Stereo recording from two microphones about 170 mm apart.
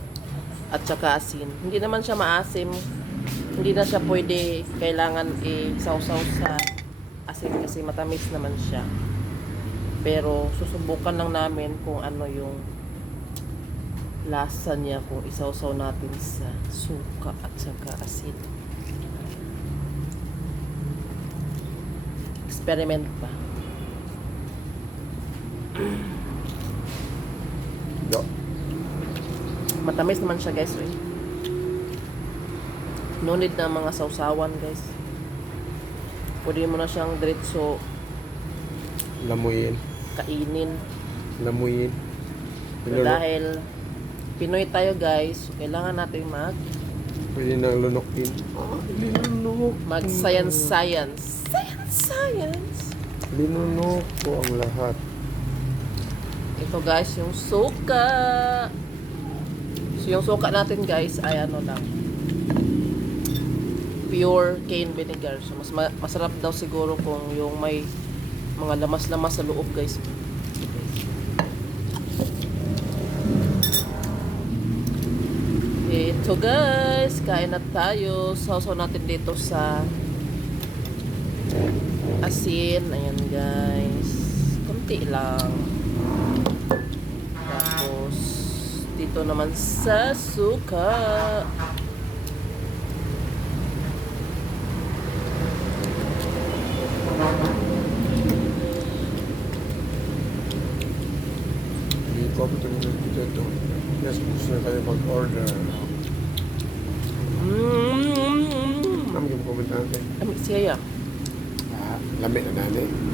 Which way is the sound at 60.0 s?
5° left (ahead or behind).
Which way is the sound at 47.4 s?
20° left (ahead or behind).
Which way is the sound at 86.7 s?
30° right (ahead or behind).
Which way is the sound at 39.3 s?
20° left (ahead or behind).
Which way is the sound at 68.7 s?
Centre (ahead or behind).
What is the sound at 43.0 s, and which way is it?
Speech, 10° left (ahead or behind).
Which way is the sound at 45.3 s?
5° left (ahead or behind).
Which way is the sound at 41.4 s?
20° left (ahead or behind).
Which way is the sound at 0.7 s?
5° left (ahead or behind).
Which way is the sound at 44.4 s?
10° left (ahead or behind).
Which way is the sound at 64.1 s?
5° left (ahead or behind).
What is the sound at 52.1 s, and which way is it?
Speech, centre (ahead or behind).